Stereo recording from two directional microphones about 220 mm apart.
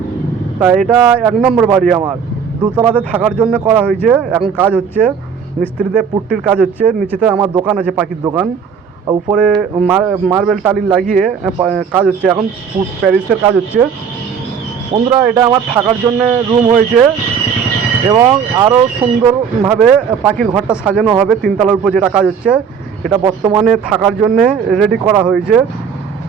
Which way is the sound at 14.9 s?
25° right (ahead or behind).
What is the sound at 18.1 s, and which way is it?
Speech, 15° right (ahead or behind).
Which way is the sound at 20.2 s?
5° right (ahead or behind).